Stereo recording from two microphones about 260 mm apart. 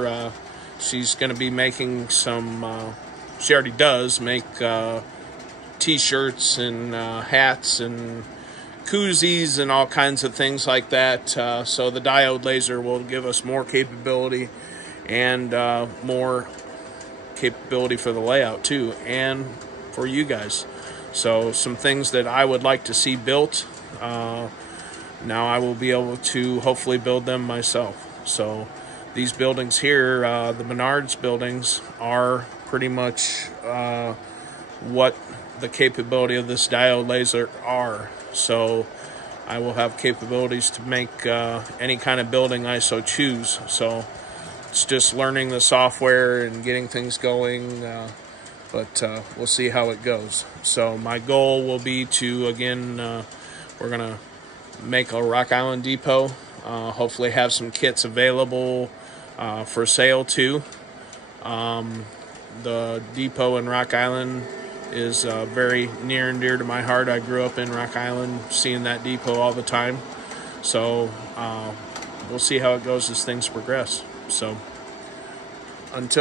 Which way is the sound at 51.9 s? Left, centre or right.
Right.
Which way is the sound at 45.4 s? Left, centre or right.
Right.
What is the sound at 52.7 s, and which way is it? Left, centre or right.
Speech, centre.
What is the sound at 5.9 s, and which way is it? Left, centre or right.
Speech, centre.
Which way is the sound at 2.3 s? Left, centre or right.
Centre.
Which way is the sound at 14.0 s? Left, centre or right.
Centre.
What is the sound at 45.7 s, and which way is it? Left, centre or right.
Speech, centre.